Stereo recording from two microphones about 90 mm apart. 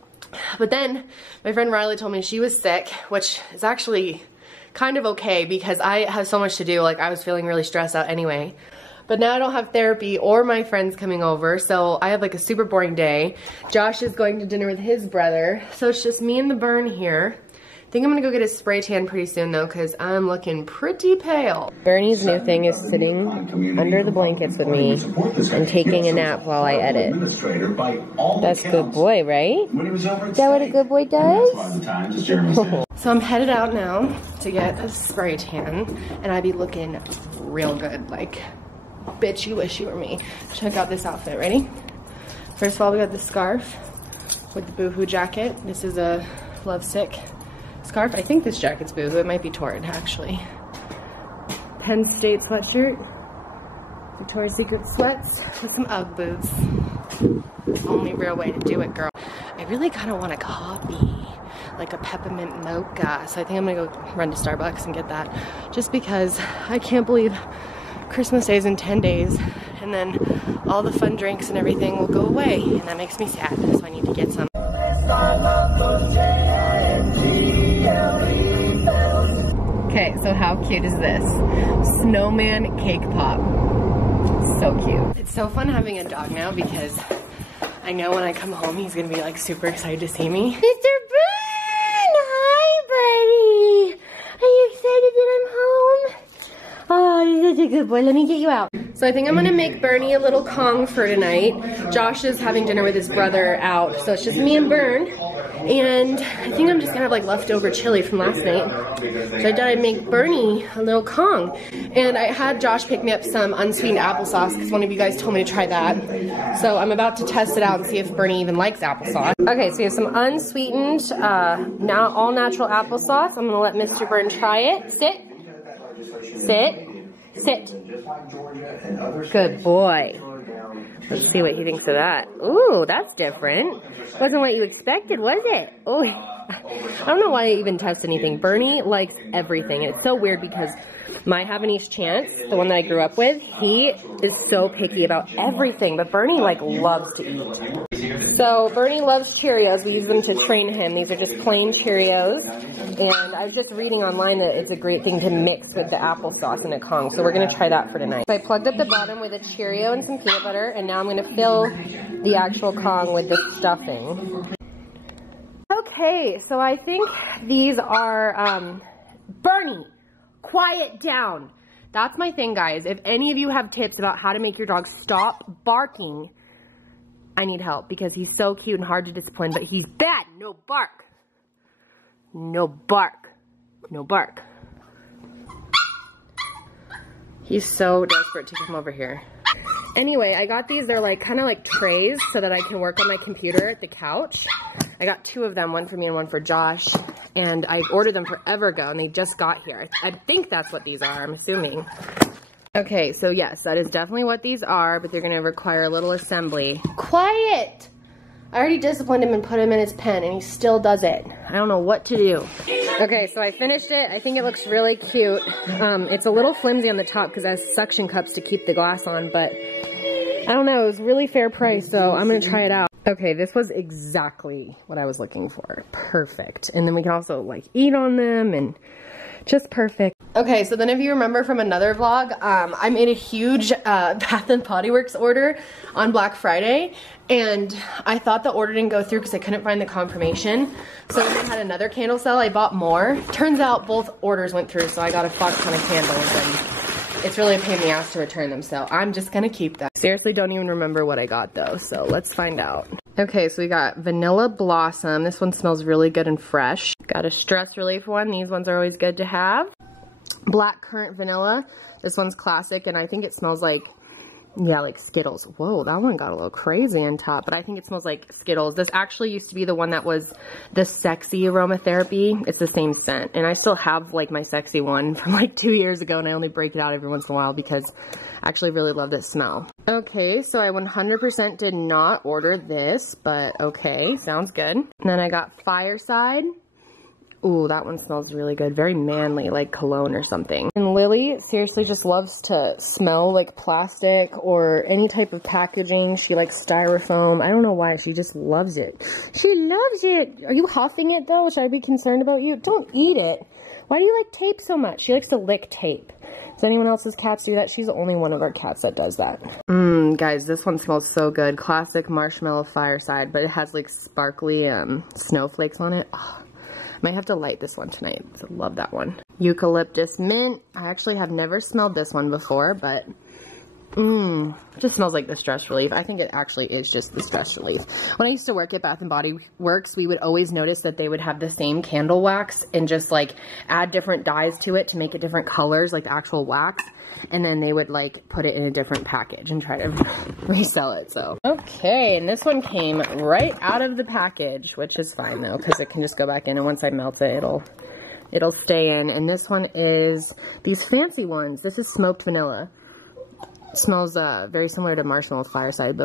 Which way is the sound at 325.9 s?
40° left (ahead or behind).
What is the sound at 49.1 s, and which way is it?
Speech, 15° left (ahead or behind).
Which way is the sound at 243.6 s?
Centre (ahead or behind).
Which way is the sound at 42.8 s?
15° left (ahead or behind).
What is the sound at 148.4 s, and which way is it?
Speech, 20° left (ahead or behind).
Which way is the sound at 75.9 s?
25° right (ahead or behind).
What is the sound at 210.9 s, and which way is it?
Speech, 20° left (ahead or behind).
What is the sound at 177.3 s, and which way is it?
A woman's voice, 20° left (ahead or behind).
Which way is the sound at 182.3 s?
25° left (ahead or behind).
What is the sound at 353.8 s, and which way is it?
A woman's voice, 40° left (ahead or behind).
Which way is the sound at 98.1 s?
5° left (ahead or behind).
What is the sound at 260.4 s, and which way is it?
Speech, 35° left (ahead or behind).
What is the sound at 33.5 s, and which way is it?
A woman's voice, centre (ahead or behind).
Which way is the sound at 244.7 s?
20° right (ahead or behind).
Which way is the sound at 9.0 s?
10° left (ahead or behind).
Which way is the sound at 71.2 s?
Centre (ahead or behind).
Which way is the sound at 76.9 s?
25° left (ahead or behind).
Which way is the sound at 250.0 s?
20° left (ahead or behind).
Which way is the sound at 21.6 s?
20° left (ahead or behind).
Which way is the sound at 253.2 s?
15° left (ahead or behind).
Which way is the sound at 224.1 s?
45° left (ahead or behind).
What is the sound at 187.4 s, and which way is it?
Speech, 15° left (ahead or behind).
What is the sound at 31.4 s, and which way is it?
Speech, 20° left (ahead or behind).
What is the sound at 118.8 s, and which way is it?
A woman's voice, centre (ahead or behind).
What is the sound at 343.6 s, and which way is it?
A woman's voice, 20° left (ahead or behind).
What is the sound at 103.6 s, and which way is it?
A woman's voice, 5° left (ahead or behind).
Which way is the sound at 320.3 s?
30° left (ahead or behind).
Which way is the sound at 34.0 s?
10° right (ahead or behind).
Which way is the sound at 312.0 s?
35° left (ahead or behind).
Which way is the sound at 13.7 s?
5° left (ahead or behind).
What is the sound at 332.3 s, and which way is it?
A woman's voice, 15° left (ahead or behind).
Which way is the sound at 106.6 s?
5° left (ahead or behind).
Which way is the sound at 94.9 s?
15° left (ahead or behind).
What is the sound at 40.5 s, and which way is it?
Speech, 20° left (ahead or behind).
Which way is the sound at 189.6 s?
30° left (ahead or behind).